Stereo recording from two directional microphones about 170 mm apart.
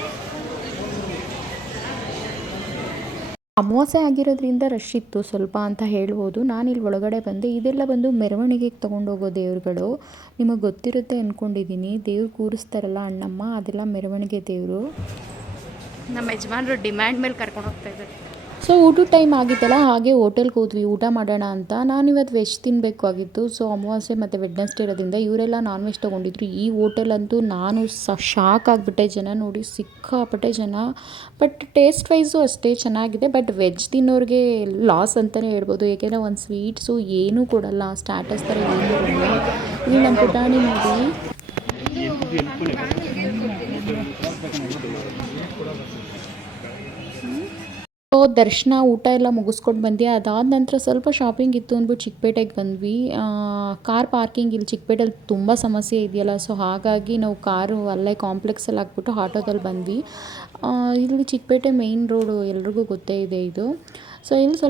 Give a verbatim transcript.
ಅಮಾವಾಸ್ಯೆ ಆಗಿರೋದ್ರಿಂದ ರಶ್ ಇತ್ತು ಸ್ವಲ್ಪ ಅಂತ ಹೇಳ್ಬೋದು. ನಾನಿಲ್ಲಿ ಒಳಗಡೆ ಬಂದೆ. ಇದೆಲ್ಲ ಬಂದು ಮೆರವಣಿಗೆಗೆ ತೊಗೊಂಡೋಗೋ ದೇವ್ರುಗಳು. ನಿಮಗೆ ಗೊತ್ತಿರುತ್ತೆ ಅಂದ್ಕೊಂಡಿದ್ದೀನಿ. ದೇವ್ರು ಕೂರಿಸ್ತಾರಲ್ಲ ಅಣ್ಣಮ್ಮ, ಅದೆಲ್ಲ ಮೆರವಣಿಗೆ ದೇವರು. ನಮ್ಮ ಯಜಮಾನರು ಡಿಮ್ಯಾಂಡ್ ಮೇಲೆ ಕರ್ಕೊಂಡು ಹೋಗ್ತಾ ಇದ್ದಾರೆ. ಸೊ ಊಟದ ಟೈಮ್ ಆಗಿತ್ತಲ್ಲ, ಹಾಗೆ ಹೋಟೆಲ್ಗೆ ಹೋದ್ವಿ ಊಟ ಮಾಡೋಣ ಅಂತ. ನಾನಿವತ್ತು ವೆಜ್ ತಿನ್ನಬೇಕು ಆಗಿತ್ತು. ಸೊ ಅಮಾವಾಸ್ಯೆ ಮತ್ತು ವೆಡ್ನೆಸ್ಡೇ ಇರೋದ್ರಿಂದ ಇವರೆಲ್ಲ ನಾನ್ ವೆಜ್ ತೊಗೊಂಡಿದ್ರು. ಈ ಹೋಟೆಲ್ ಅಂತೂ ನಾನು ಸ ಶಾಕ್ ಆಗಿಬಿಟ್ಟೆ. ಜನ ನೋಡಿ ಸಿಕ್ಕಾಪಟ್ಟೆ ಜನ. ಬಟ್ ಟೇಸ್ಟ್ ವೈಸು ಅಷ್ಟೇ ಚೆನ್ನಾಗಿದೆ. ಬಟ್ ವೆಜ್ ತಿನ್ನೋರಿಗೆ ಲಾಸ್ ಅಂತಲೇ ಹೇಳ್ಬೋದು. ಏಕೆಂದರೆ ಒಂದು ಸ್ವೀಟ್ಸು ಏನೂ ಕೊಡಲ್ಲ, ಸ್ಟಾರ್ಟರ್ಸ್ ಥರ ಏನೂ ಕೊಡಲ್ಲ. ಇಲ್ಲಿ ನಮ್ಮ ಪುಟಾಣಿ ನೋಡಿ ಸೊ ದರ್ಶನ ಊಟ ಎಲ್ಲ ಮುಗಿಸ್ಕೊಂಡು ಬಂದೆ. ಅದಾದ ನಂತರ ಸ್ವಲ್ಪ ಶಾಪಿಂಗ್ ಇತ್ತು ಅಂದ್ಬಿಟ್ಟು ಚಿಕ್ಕಪೇಟೆಗೆ ಬಂದ್ವಿ. ಕಾರ್ ಪಾರ್ಕಿಂಗ್ ಇಲ್ಲಿ ಚಿಕ್ಕಪೇಟೆಯಲ್ಲಿ ತುಂಬ ಸಮಸ್ಯೆ ಇದೆಯಲ್ಲ, ಸೊ ಹಾಗಾಗಿ ನಾವು ಕಾರು ಅಲ್ಲೇ ಕಾಂಪ್ಲೆಕ್ಸಲ್ಲಿ ಹಾಕ್ಬಿಟ್ಟು ಆಟೋದಲ್ಲಿ ಬಂದ್ವಿ. ಇಲ್ಲಿ ಚಿಕ್ಕಪೇಟೆ ಮೇಯ್ನ್ ರೋಡು ಎಲ್ರಿಗೂ ಗೊತ್ತೇ ಇದೆ ಇದು. ಸೊ ಇಲ್ಲಿ ಸ್ವಲ್ಪ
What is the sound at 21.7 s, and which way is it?
A woman's voice, 25° right (ahead or behind).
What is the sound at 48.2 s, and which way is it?
A woman's voice, 30° right (ahead or behind).